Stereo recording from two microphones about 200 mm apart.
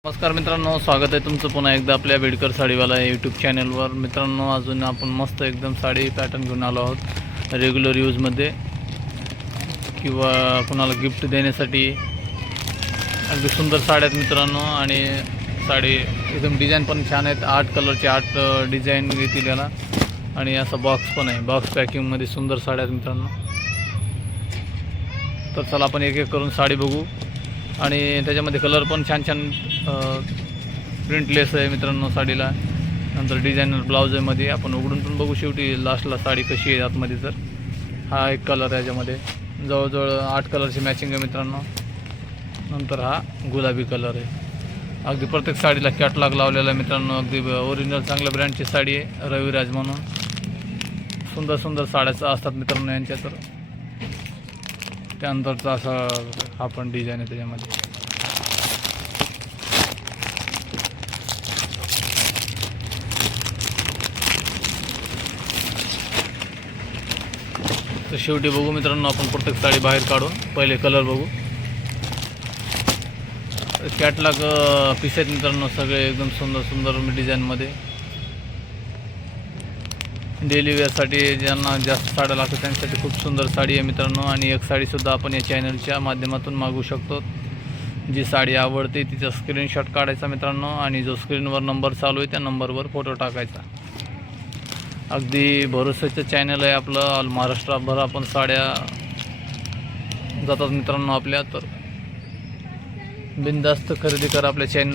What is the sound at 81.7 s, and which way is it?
Speech, 5° left (ahead or behind).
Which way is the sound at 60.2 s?
10° right (ahead or behind).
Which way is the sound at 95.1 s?
10° right (ahead or behind).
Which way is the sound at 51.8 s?
10° right (ahead or behind).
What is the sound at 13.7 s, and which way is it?
Speech, 10° right (ahead or behind).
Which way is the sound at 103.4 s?
25° right (ahead or behind).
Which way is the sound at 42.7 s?
5° right (ahead or behind).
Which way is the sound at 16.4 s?
20° right (ahead or behind).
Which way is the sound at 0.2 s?
15° right (ahead or behind).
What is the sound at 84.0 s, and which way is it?
Speech, 5° right (ahead or behind).